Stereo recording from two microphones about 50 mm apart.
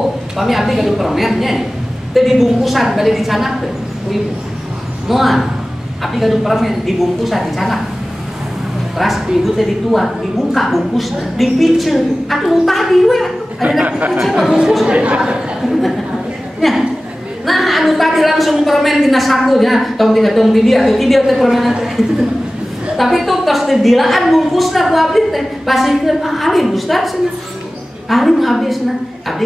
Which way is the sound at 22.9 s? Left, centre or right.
Centre.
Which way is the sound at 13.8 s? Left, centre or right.
Right.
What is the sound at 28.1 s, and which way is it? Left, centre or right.
A woman's voice, centre.